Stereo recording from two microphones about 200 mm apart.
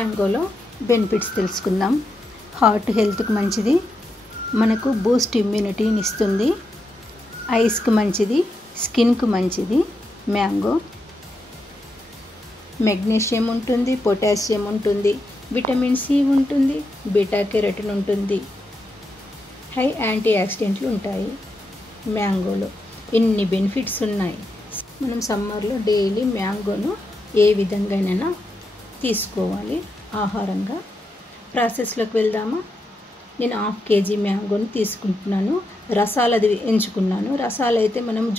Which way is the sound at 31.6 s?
10° left (ahead or behind).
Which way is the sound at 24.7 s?
10° left (ahead or behind).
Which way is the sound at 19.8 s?
10° left (ahead or behind).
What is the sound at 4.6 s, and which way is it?
Speech, 5° right (ahead or behind).